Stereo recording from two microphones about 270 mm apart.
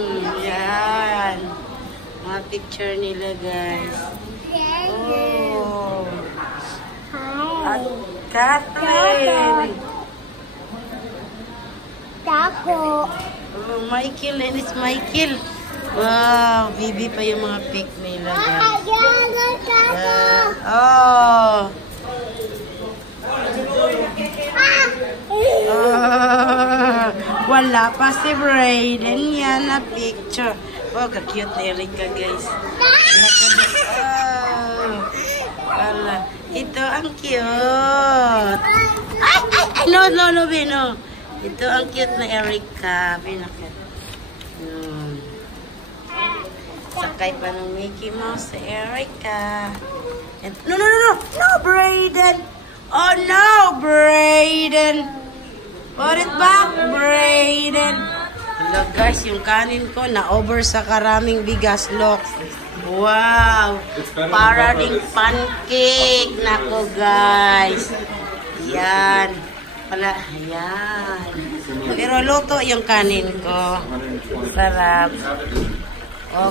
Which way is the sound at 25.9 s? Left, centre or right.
Centre.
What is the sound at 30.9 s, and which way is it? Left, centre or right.
A woman's voice, centre.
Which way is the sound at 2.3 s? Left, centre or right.
Centre.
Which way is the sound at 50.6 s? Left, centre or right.
Centre.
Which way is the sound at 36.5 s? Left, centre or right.
Centre.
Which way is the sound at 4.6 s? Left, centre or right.
Right.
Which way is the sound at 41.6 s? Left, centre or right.
Centre.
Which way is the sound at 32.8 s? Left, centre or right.
Centre.